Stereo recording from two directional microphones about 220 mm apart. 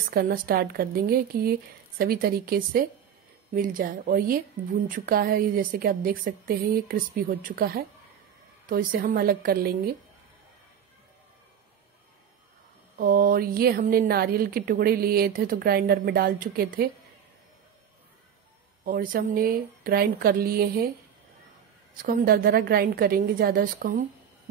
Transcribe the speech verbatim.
करना स्टार्ट कर देंगे कि ये सभी तरीके से मिल जाए। और ये भून चुका है, ये जैसे कि आप देख सकते हैं ये क्रिस्पी हो चुका है। तो इसे हम अलग कर लेंगे। और ये हमने नारियल के टुकड़े लिए थे तो ग्राइंडर में डाल चुके थे और इसे हमने ग्राइंड कर लिए हैं। इसको हम दरदरा ग्राइंड करेंगे, ज्यादा इसको हम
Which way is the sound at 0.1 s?
40° right (ahead or behind).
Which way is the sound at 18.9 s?
40° right (ahead or behind).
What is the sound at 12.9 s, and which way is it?
Speech, 45° right (ahead or behind).